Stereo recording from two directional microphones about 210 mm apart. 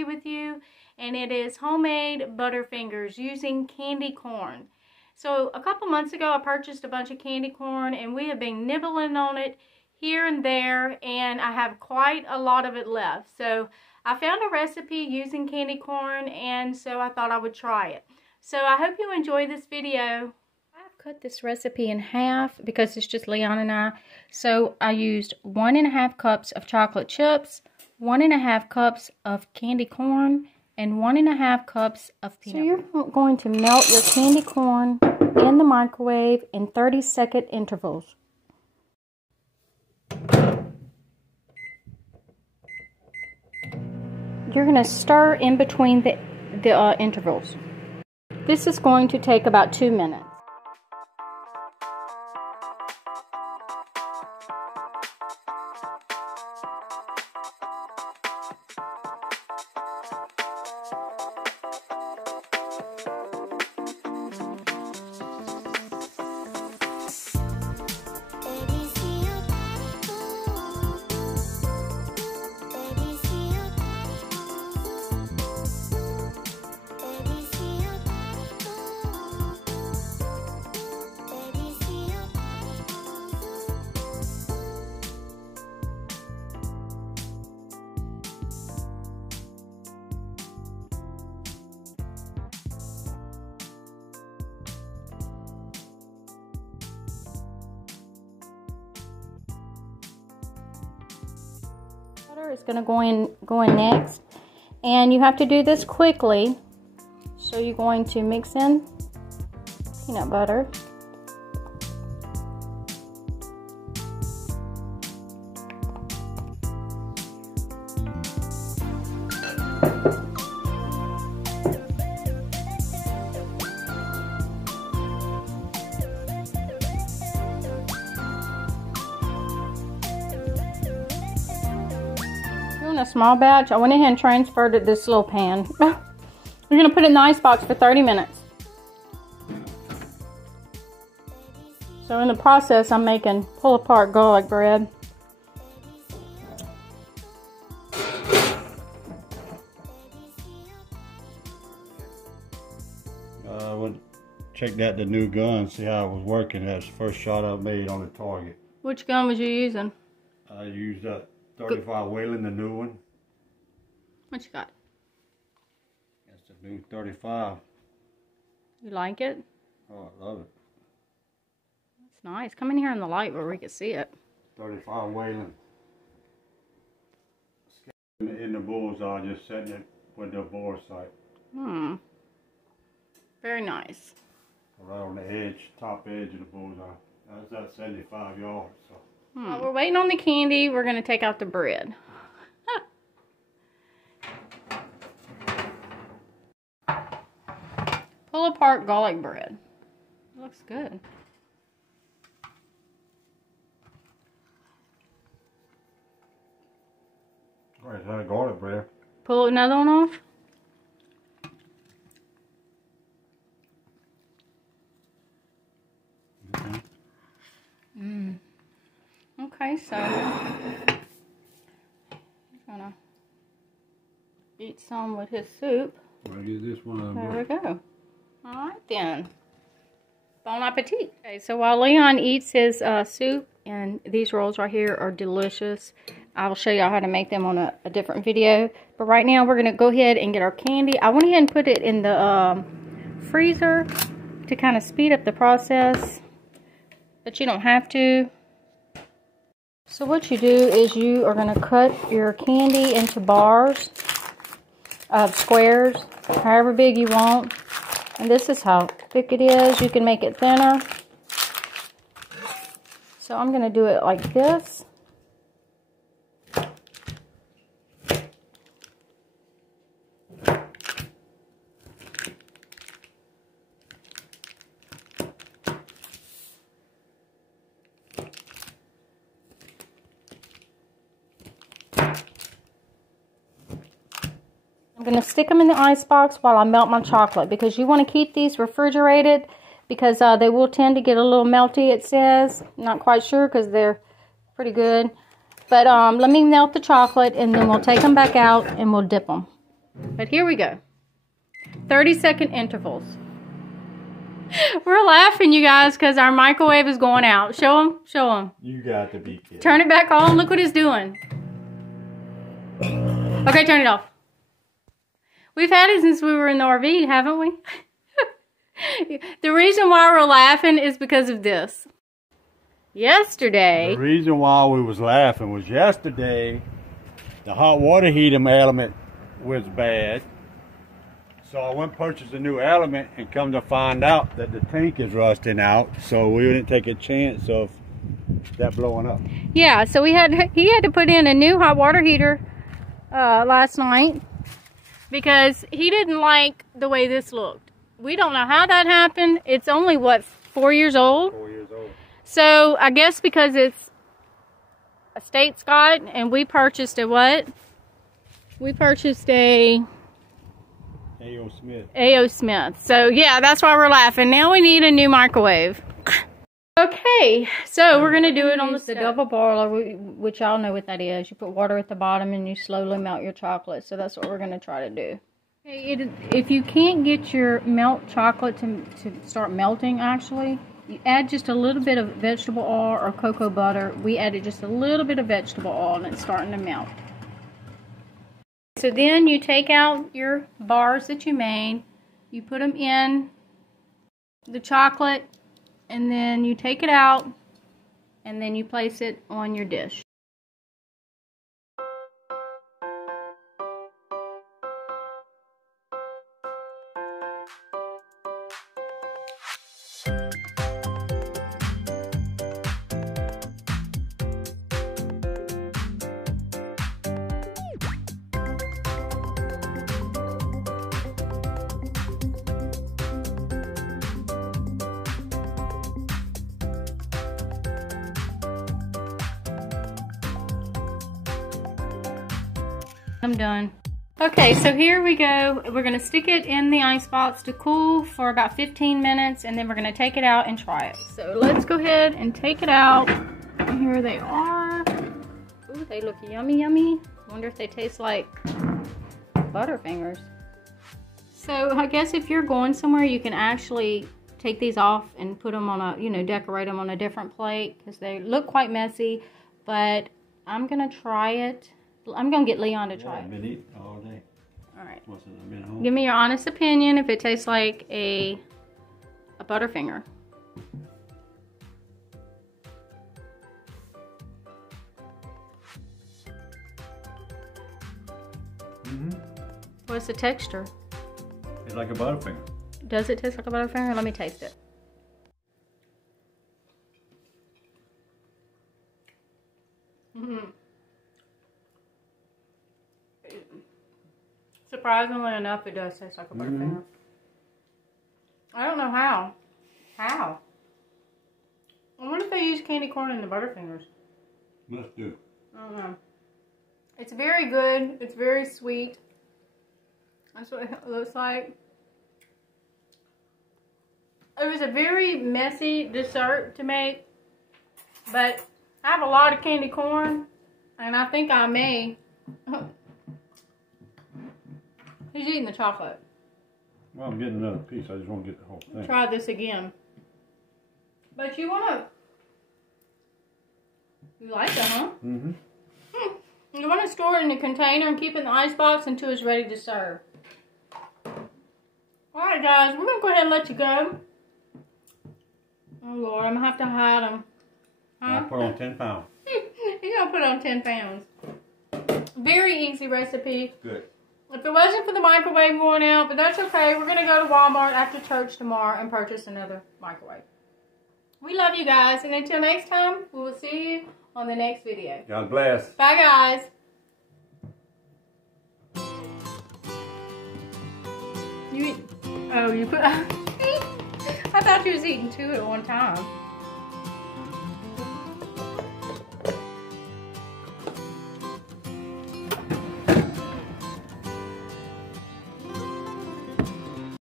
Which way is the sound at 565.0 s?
10° right (ahead or behind).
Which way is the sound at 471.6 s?
Centre (ahead or behind).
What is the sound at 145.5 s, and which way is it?
Music, centre (ahead or behind).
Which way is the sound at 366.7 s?
5° left (ahead or behind).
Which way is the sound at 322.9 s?
5° right (ahead or behind).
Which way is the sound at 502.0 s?
15° left (ahead or behind).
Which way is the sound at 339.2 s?
5° right (ahead or behind).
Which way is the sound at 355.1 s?
5° left (ahead or behind).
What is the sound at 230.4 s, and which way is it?
Speech, 5° right (ahead or behind).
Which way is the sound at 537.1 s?
20° left (ahead or behind).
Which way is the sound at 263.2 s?
10° right (ahead or behind).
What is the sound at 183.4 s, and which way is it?
Speech, centre (ahead or behind).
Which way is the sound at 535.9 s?
40° left (ahead or behind).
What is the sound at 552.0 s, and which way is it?
A woman's voice, 25° left (ahead or behind).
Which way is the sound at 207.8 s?
5° right (ahead or behind).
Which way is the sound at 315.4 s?
Centre (ahead or behind).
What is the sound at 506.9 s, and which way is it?
A woman's voice, 15° left (ahead or behind).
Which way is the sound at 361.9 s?
5° right (ahead or behind).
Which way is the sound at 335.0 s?
30° right (ahead or behind).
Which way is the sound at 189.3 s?
Centre (ahead or behind).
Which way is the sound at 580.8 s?
Centre (ahead or behind).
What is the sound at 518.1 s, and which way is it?
A woman's voice, 10° left (ahead or behind).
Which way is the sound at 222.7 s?
Centre (ahead or behind).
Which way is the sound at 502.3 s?
15° left (ahead or behind).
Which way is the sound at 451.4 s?
Centre (ahead or behind).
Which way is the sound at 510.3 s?
15° left (ahead or behind).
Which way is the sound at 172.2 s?
5° right (ahead or behind).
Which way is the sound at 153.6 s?
25° right (ahead or behind).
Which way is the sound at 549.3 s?
40° left (ahead or behind).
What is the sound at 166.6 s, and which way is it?
Speech, 5° left (ahead or behind).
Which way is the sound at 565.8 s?
25° left (ahead or behind).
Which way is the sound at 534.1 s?
40° left (ahead or behind).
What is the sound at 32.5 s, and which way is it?
Speech, 15° right (ahead or behind).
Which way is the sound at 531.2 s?
30° left (ahead or behind).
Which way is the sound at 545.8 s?
30° left (ahead or behind).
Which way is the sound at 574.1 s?
40° left (ahead or behind).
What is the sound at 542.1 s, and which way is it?
A woman's voice, 25° left (ahead or behind).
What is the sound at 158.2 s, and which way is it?
A man's voice, 10° right (ahead or behind).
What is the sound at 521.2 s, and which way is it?
Speech, 35° left (ahead or behind).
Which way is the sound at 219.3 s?
5° right (ahead or behind).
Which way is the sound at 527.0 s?
5° right (ahead or behind).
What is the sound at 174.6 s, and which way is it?
Speech, 15° right (ahead or behind).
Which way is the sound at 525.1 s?
20° left (ahead or behind).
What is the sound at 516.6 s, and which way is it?
Speech, 10° left (ahead or behind).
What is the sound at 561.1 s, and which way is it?
A woman's voice, 25° left (ahead or behind).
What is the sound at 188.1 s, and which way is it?
Speech, 10° left (ahead or behind).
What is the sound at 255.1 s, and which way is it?
Speech, 10° right (ahead or behind).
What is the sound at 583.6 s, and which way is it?
Music, centre (ahead or behind).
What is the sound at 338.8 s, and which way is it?
Speech, 10° left (ahead or behind).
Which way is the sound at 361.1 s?
30° right (ahead or behind).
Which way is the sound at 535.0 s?
10° right (ahead or behind).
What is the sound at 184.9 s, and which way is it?
Speech, 15° left (ahead or behind).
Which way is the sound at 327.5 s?
40° right (ahead or behind).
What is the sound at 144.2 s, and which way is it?
Speech, centre (ahead or behind).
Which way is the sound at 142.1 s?
15° right (ahead or behind).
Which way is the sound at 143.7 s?
15° right (ahead or behind).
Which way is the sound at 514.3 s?
15° left (ahead or behind).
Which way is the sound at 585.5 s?
Centre (ahead or behind).